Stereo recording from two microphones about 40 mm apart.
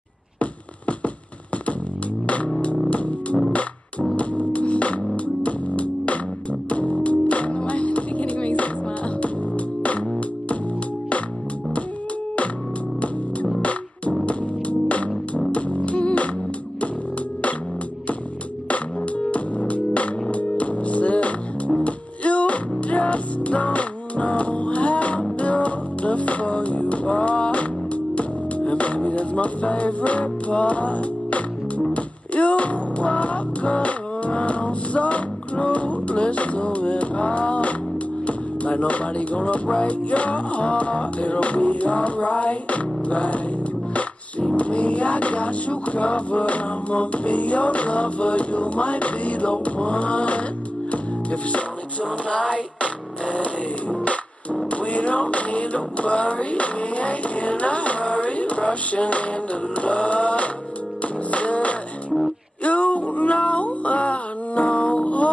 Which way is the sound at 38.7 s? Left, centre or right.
Left.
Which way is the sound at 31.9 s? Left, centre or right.
Left.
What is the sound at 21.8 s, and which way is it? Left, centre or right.
Music, left.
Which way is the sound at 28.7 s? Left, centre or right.
Left.